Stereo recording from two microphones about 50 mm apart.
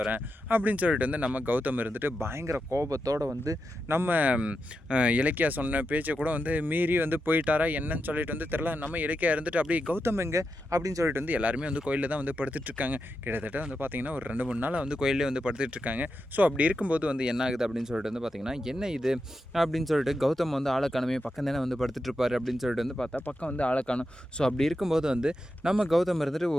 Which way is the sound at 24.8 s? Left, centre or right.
Centre.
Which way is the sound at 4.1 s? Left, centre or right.
Right.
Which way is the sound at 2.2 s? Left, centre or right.
Right.